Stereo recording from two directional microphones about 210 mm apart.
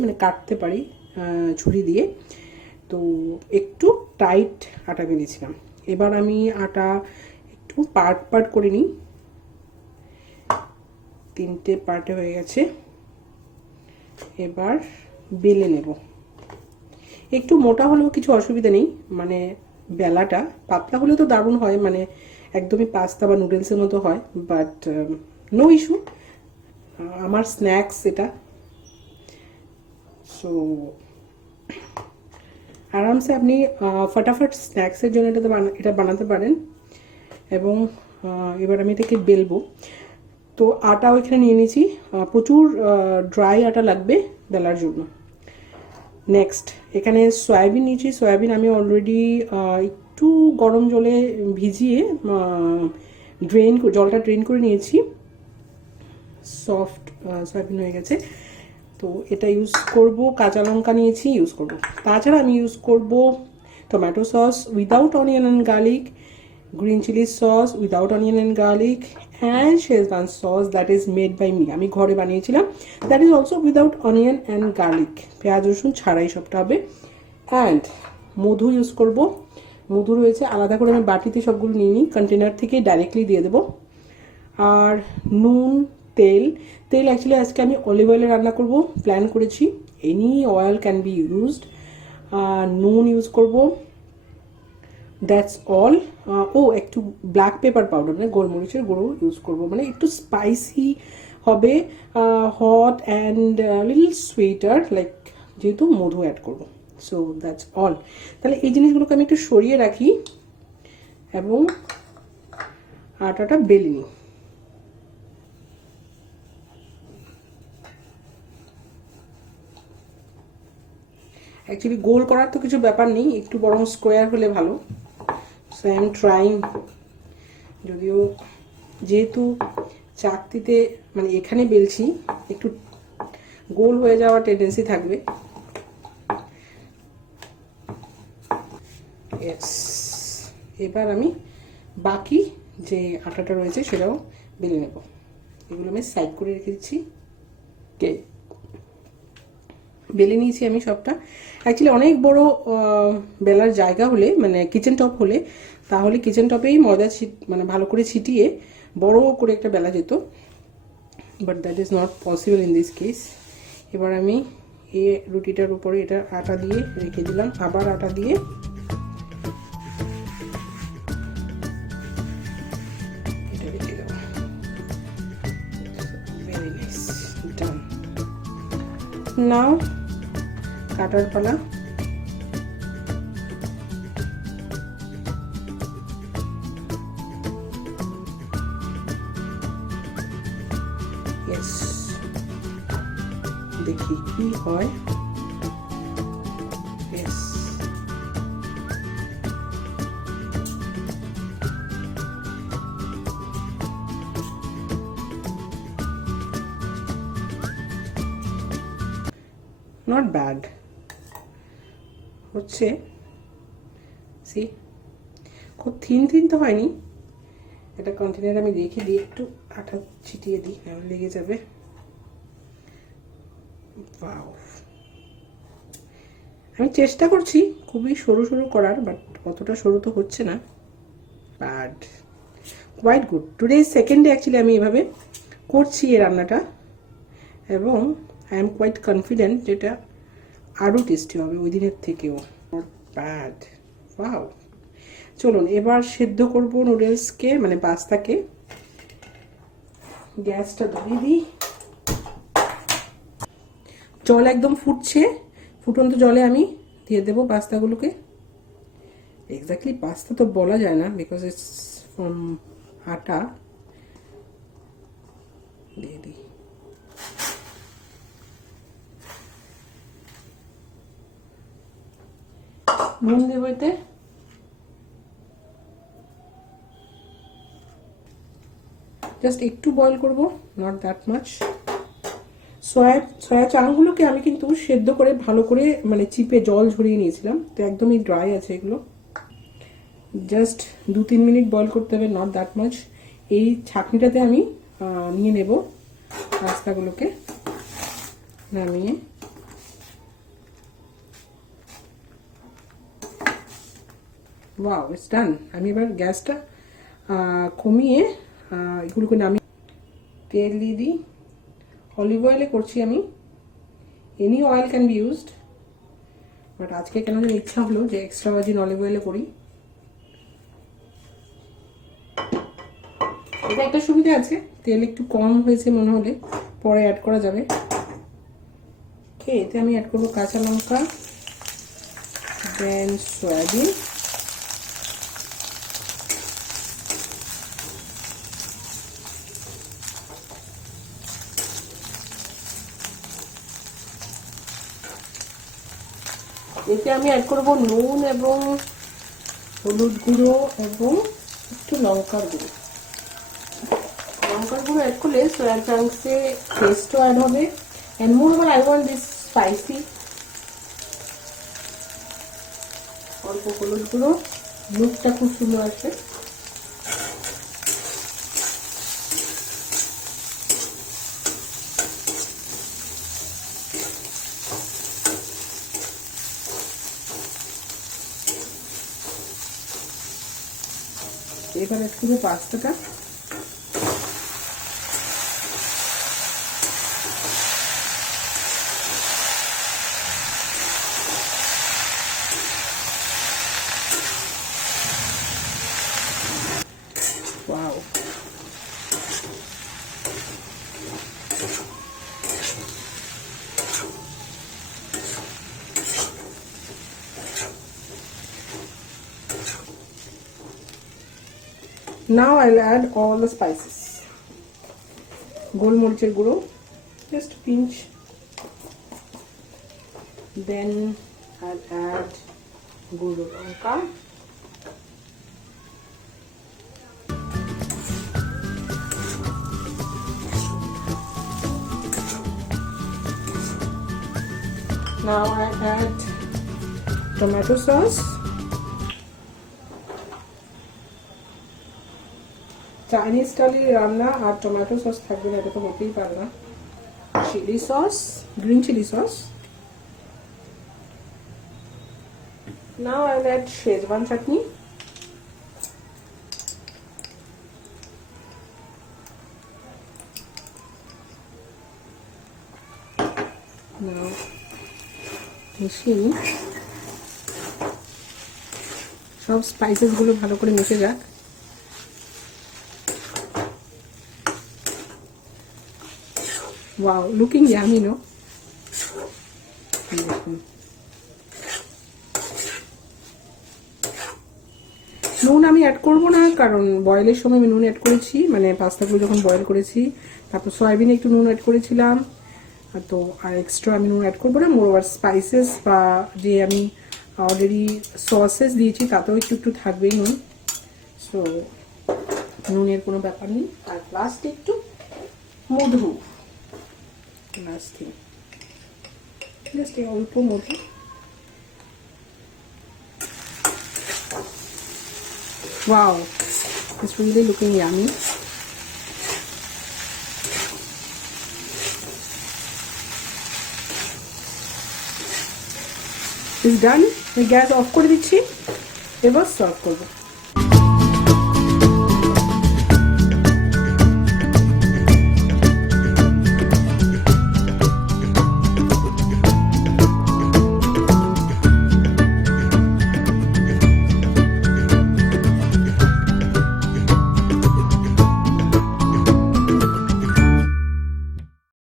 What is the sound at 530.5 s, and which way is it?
Music, centre (ahead or behind).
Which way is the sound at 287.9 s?
35° left (ahead or behind).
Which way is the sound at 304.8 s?
40° left (ahead or behind).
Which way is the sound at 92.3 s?
30° right (ahead or behind).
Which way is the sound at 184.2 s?
Centre (ahead or behind).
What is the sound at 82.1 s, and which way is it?
A woman's voice, 35° right (ahead or behind).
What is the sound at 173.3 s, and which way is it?
Music, centre (ahead or behind).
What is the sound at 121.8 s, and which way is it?
Speech, 50° right (ahead or behind).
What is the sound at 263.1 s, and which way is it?
Speech, 40° left (ahead or behind).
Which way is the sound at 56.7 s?
35° right (ahead or behind).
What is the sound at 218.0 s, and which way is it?
A woman's voice, 50° right (ahead or behind).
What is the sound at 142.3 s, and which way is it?
Speech, 50° right (ahead or behind).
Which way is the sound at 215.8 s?
50° right (ahead or behind).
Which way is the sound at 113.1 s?
45° right (ahead or behind).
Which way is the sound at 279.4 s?
45° left (ahead or behind).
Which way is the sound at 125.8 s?
50° right (ahead or behind).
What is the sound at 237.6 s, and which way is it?
A woman's voice, 50° right (ahead or behind).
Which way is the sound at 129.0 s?
50° right (ahead or behind).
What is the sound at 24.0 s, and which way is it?
Speech, 40° right (ahead or behind).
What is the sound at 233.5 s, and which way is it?
A woman's voice, 50° right (ahead or behind).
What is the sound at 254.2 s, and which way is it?
Speech, 50° left (ahead or behind).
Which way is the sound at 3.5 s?
40° right (ahead or behind).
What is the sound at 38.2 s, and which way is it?
Speech, 40° right (ahead or behind).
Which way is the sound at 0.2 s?
35° right (ahead or behind).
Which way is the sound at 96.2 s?
35° right (ahead or behind).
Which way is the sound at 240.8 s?
50° right (ahead or behind).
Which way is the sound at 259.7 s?
40° left (ahead or behind).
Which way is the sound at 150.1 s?
45° right (ahead or behind).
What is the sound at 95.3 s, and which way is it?
A woman's voice, 35° right (ahead or behind).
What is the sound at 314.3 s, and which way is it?
Speech, 50° left (ahead or behind).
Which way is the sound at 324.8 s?
50° left (ahead or behind).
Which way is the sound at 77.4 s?
20° right (ahead or behind).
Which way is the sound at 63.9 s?
30° right (ahead or behind).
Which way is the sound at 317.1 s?
45° left (ahead or behind).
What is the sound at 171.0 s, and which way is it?
Music, centre (ahead or behind).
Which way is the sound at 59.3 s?
40° right (ahead or behind).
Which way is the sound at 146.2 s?
50° right (ahead or behind).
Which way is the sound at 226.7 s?
50° right (ahead or behind).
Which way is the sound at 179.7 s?
Centre (ahead or behind).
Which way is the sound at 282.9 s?
35° left (ahead or behind).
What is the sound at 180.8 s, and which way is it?
Speech, centre (ahead or behind).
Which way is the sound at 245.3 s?
45° right (ahead or behind).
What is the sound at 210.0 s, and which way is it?
Speech, 50° right (ahead or behind).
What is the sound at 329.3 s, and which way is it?
Speech, 35° left (ahead or behind).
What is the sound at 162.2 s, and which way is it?
A woman's voice, 50° right (ahead or behind).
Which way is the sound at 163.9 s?
50° right (ahead or behind).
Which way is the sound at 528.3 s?
50° left (ahead or behind).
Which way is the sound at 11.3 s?
40° right (ahead or behind).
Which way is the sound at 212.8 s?
50° right (ahead or behind).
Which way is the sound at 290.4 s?
40° left (ahead or behind).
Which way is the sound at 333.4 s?
45° left (ahead or behind).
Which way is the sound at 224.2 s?
45° right (ahead or behind).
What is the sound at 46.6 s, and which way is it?
Speech, 40° right (ahead or behind).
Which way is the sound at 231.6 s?
50° right (ahead or behind).